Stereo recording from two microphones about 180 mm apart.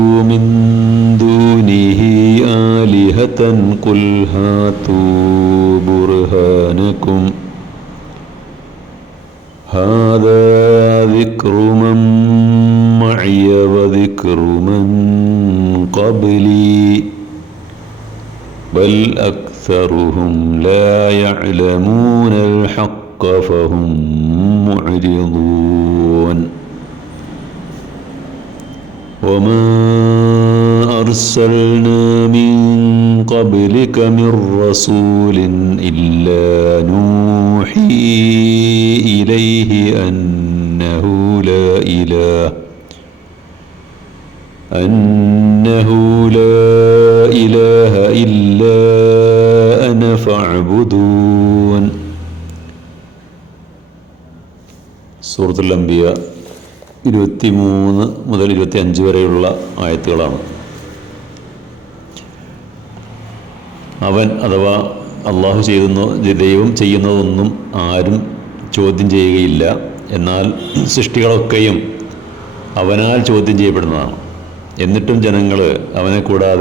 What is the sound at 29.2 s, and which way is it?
Mantra, 40° right (ahead or behind).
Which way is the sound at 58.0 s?
30° right (ahead or behind).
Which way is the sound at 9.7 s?
30° right (ahead or behind).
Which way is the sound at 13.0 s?
40° right (ahead or behind).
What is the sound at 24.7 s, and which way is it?
A man's voice, 40° right (ahead or behind).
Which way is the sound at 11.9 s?
25° right (ahead or behind).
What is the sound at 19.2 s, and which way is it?
A man's voice, 40° right (ahead or behind).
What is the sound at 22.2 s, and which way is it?
A man's voice, 40° right (ahead or behind).